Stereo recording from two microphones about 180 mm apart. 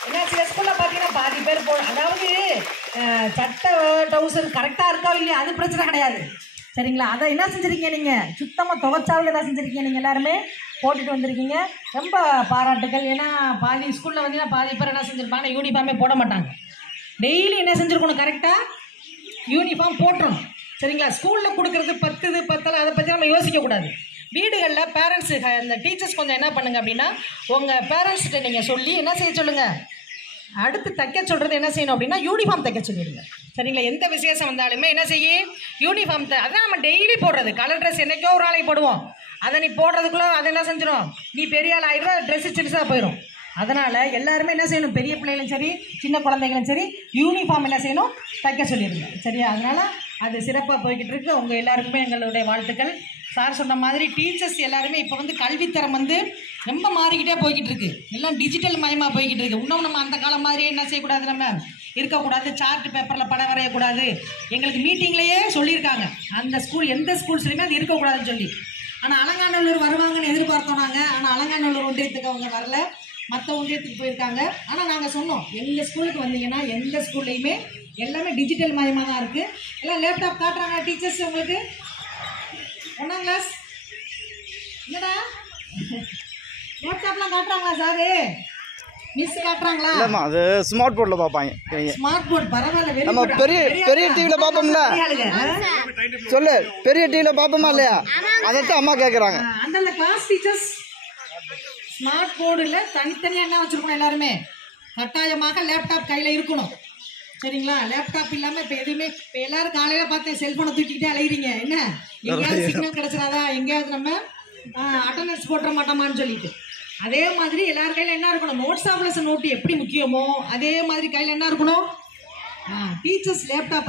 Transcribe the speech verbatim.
ஏன்னா சில ஸ்கூலில் பார்த்தீங்கன்னா பாதி பேர் போ அதாவது சட்டை டவுசர் கரெக்டாக இருக்கா இல்லையா அது பிரச்சனை கிடையாது சரிங்களா. அதை என்ன செஞ்சுருக்கீங்க நீங்கள் சுத்தமாக துவைச்சாலும் என்ன செஞ்சுருக்கீங்க நீங்கள் எல்லாருமே போட்டுட்டு வந்திருக்கீங்க. ரொம்ப பாராட்டுகள். ஏன்னா பாதி ஸ்கூலில் பார்த்தீங்கன்னா பாதி பேர் என்ன செஞ்சுருப்பாங்க யூனிஃபார்மே போட மாட்டாங்க. டெய்லி என்ன செஞ்சுருக்கணும் கரெக்டாக யூனிஃபார்ம் போட்டுறணும் சரிங்களா. ஸ்கூலில் கொடுக்குறது பத்துது பத்தலை அதை பற்றி நம்ம யோசிக்கக்கூடாது. வீடுகளில் பேரண்ட்ஸு இந்த டீச்சர்ஸ் கொஞ்சம் என்ன பண்ணுங்க அப்படின்னா உங்கள் பேரண்ட்ஸ்கிட்ட நீங்கள் சொல்லி என்ன செய்ய சொல்லுங்கள் அடுத்து தைக்க சொல்கிறது என்ன செய்யணும் அப்படின்னா யூனிஃபார்ம் தைக்க சொல்லிடுங்க சரிங்களா. எந்த விசேஷம் வந்தாலுமே என்ன செய்ய யூனிஃபார்ம் த அதான் நம்ம டெய்லி போடுறது. கலர் ட்ரெஸ் என்றைக்கோ ஒரு நாளைக்கு போடுவோம். அதை நீ போடுறதுக்குள்ளே அதை என்ன செஞ்சிடும் நீ பெரிய ஆள் ஆயிடுவா ட்ரெஸ்ஸு சிறுசாக போயிடும். அதனால் எல்லாருமே என்ன செய்யணும் பெரிய பிள்ளைகளும் சரி சின்ன குழந்தைகளும் சரி யூனிஃபார்ம் என்ன செய்யணும் தைக்க சொல்லிடுங்க சரியா. அதனால் அது சிறப்பாக போய்கிட்டு இருக்குது. உங்கள் எல்லாருக்குமே எங்களுடைய வாழ்த்துக்கள். சார் சொன்ன மாதிரி டீச்சர்ஸ் எல்லாருமே இப்போ வந்து கல்வித்தரம் வந்து ரொம்ப மாறிக்கிட்டே போய்கிட்டு இருக்குது. எல்லாம் டிஜிட்டல் மயமாக போய்கிட்டு இருக்குது. இன்னும் நம்ம அந்த காலம் மாதிரியே என்ன செய்யக்கூடாது நம்ம இருக்கக்கூடாது. சார்ட் பேப்பரில் படம் வரையக்கூடாது. எங்களுக்கு மீட்டிங்லேயே சொல்லியிருக்காங்க அந்த ஸ்கூல் எந்த ஸ்கூல்ஸ்லையுமே அது இருக்கக்கூடாதுன்னு சொல்லி. ஆனால் அலங்காநல்லூர் வருவாங்கன்னு எதிர்பார்த்தோம் நாங்கள். ஆனால் அலங்காநல்லூர் ஒன்றியத்துக்கு அவங்க வரல, மற்ற ஒன்றியத்துக்கு போயிருக்காங்க. ஆனால் நாங்கள் சொன்னோம் எங்கள் ஸ்கூலுக்கு வந்தீங்கன்னா எந்த ஸ்கூல்லையுமே எல்லாமே டிஜிட்டல் மயமாக தான் இருக்குது. எல்லாம் லேப்டாப் காட்டுறாங்க டீச்சர்ஸ். உங்களுக்கு ஒன்றாம் கிளாஸ் என்னடா லேப்டாப்லாம் காட்டுறாங்களா சாரு மிஸ் காட்டுறாங்களா? அது ஸ்மார்ட் போர்ட்ல பாப்பாங்க. ஸ்மார்ட் போர்ட் பரவாயில்ல. வெரி நம்ம பெரிய பெரிய டிவில பாப்போம்ல சொல்லு பெரிய டிவில பாப்போமா இல்லையா அதான் அம்மா கேக்குறாங்க. அந்த கிளாஸ் டீச்சர்ஸ் ஸ்மார்ட் போர்டுல தனித்தனியா என்ன வச்சிருக்கணும் எல்லாருமே கட்டாயமாக லேப்டாப் கையில இருக்கணும் சரிங்களா. லேப்டாப் இல்லாம இப்ப எதுவுமே இப்ப எல்லாரும் காலையில பார்த்து செல்போனை தூக்கிக்கிட்டே அலைகிறீங்க. என்ன எங்கேயாவது சிக்னல் கிடைச்சிடாதா எங்கேயாவது நம்ம அட்டண்டன்ஸ் போட்டுற மாட்டோமான்னு சொல்லிட்டு அதே மாதிரி எல்லாரும் கையில என்ன இருக்கணும் நோட்ஸ் ஆஃப் லெசன் நோட்டு எப்படி முக்கியமோ அதே மாதிரி கையில என்ன இருக்கணும் டீச்சர்ஸ் லேப்டாப்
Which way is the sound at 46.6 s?
15° left (ahead or behind).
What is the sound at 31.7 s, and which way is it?
A woman's voice, 5° left (ahead or behind).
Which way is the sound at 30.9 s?
15° left (ahead or behind).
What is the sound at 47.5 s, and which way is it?
A woman's voice, 40° left (ahead or behind).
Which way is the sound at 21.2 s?
65° left (ahead or behind).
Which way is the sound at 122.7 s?
15° left (ahead or behind).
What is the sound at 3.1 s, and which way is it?
A man's voice, 35° right (ahead or behind).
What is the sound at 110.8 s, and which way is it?
Speech, 65° left (ahead or behind).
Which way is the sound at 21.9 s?
40° left (ahead or behind).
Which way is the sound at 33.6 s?
35° right (ahead or behind).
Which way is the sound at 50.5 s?
55° left (ahead or behind).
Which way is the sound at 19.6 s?
60° left (ahead or behind).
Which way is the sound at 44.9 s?
65° right (ahead or behind).